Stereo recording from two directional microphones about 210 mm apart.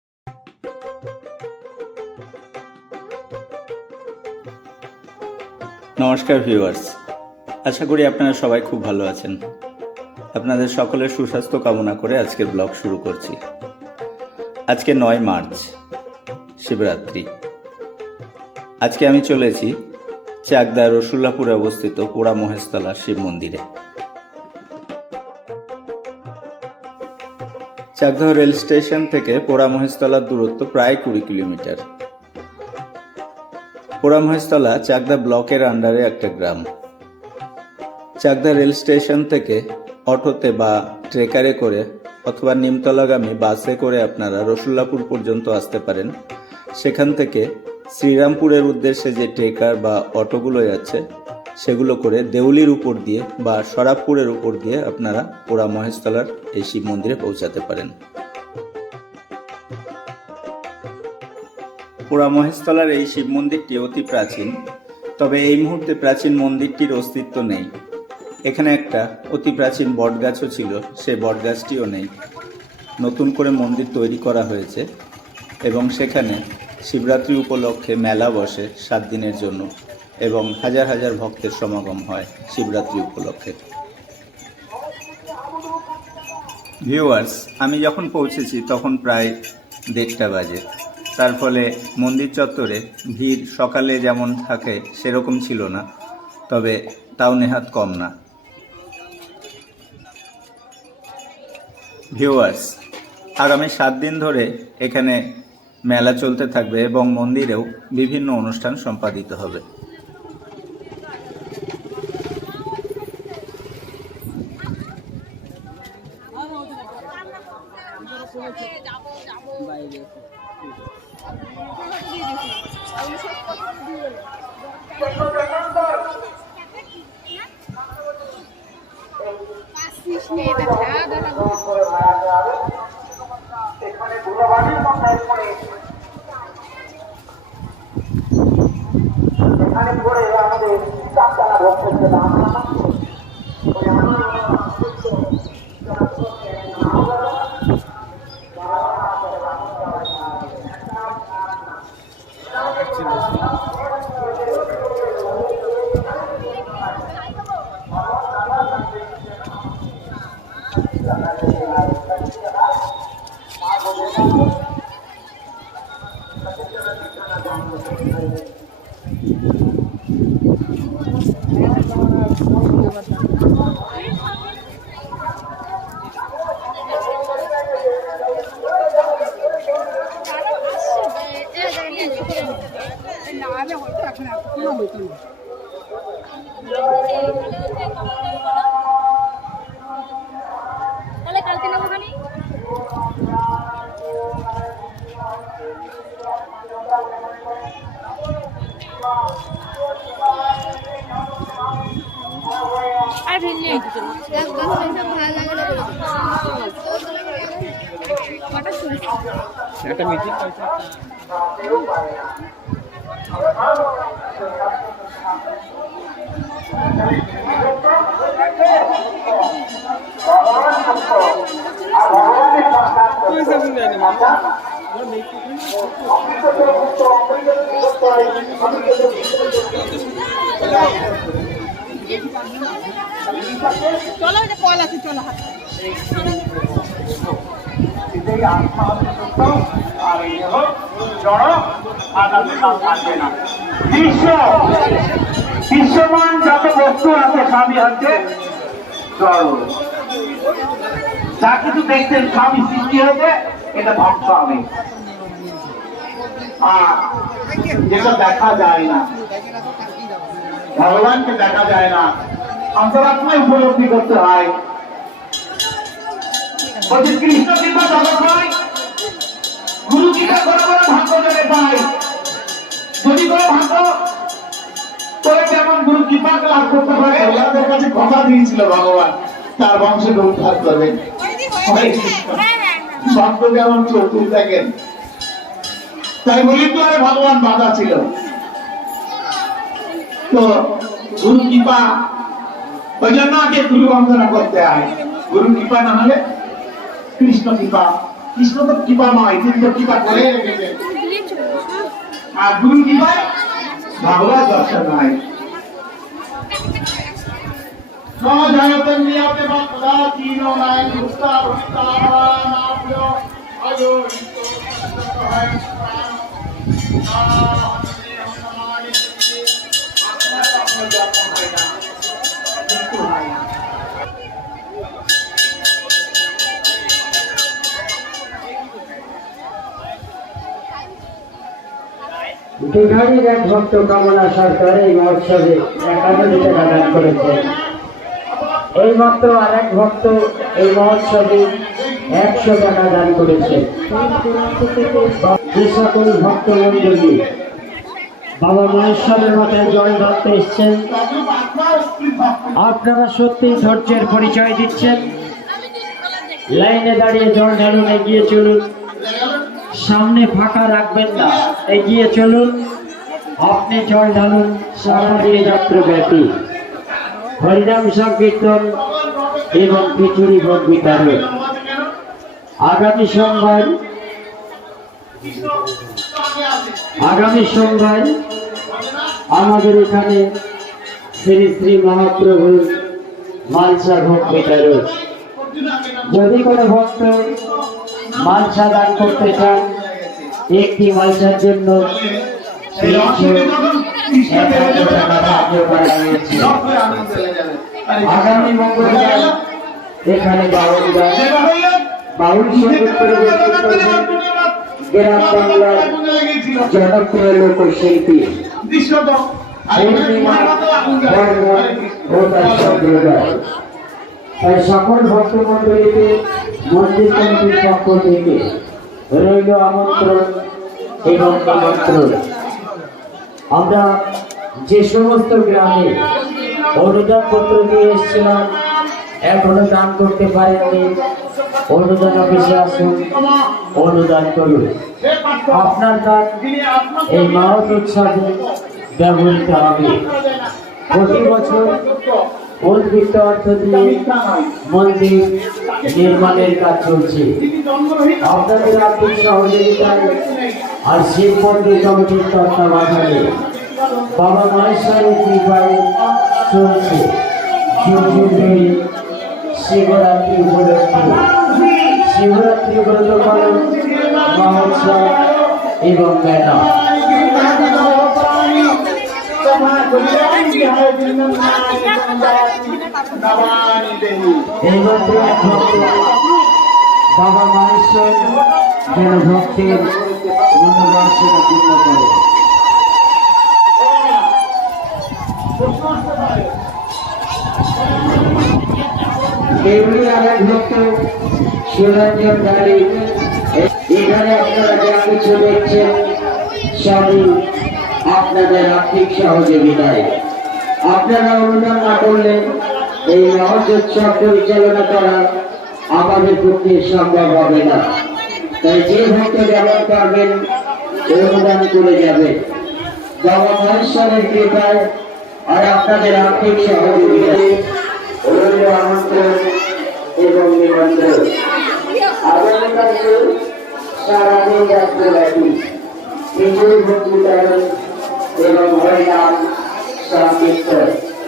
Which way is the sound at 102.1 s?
15° right (ahead or behind).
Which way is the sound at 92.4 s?
15° right (ahead or behind).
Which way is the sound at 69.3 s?
15° right (ahead or behind).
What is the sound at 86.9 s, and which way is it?
Speech, 15° right (ahead or behind).